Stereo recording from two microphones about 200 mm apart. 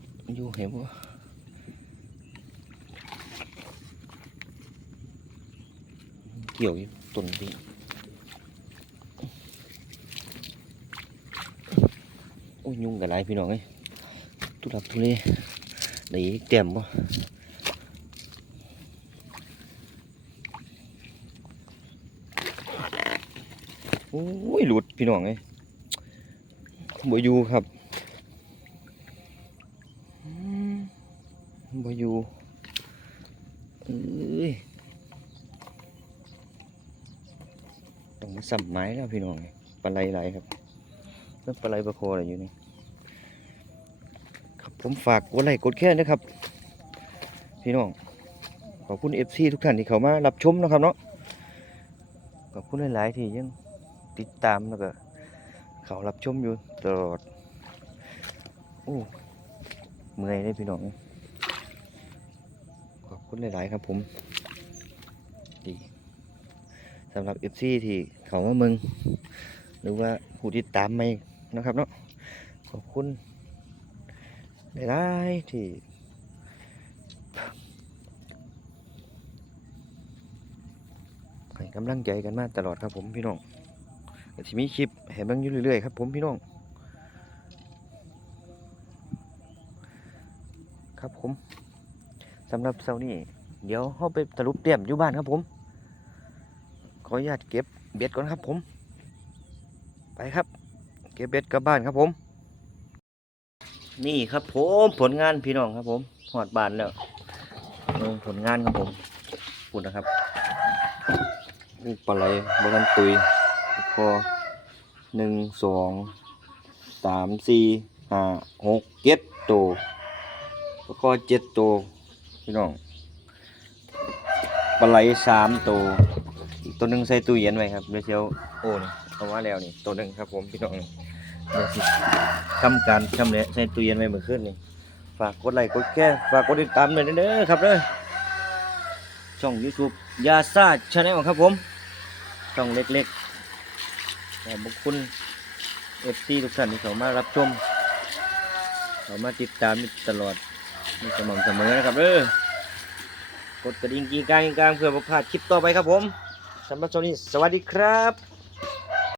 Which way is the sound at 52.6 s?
15° right (ahead or behind).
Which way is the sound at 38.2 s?
35° right (ahead or behind).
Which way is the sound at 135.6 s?
20° right (ahead or behind).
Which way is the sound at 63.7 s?
45° right (ahead or behind).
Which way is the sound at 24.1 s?
35° right (ahead or behind).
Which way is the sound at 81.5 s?
15° right (ahead or behind).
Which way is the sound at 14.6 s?
35° right (ahead or behind).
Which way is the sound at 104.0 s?
Centre (ahead or behind).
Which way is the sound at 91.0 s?
10° right (ahead or behind).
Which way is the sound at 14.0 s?
25° right (ahead or behind).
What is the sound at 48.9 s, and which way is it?
A man's voice, 40° right (ahead or behind).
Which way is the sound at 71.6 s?
40° right (ahead or behind).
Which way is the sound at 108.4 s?
10° right (ahead or behind).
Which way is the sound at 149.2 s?
20° right (ahead or behind).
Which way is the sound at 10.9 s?
10° right (ahead or behind).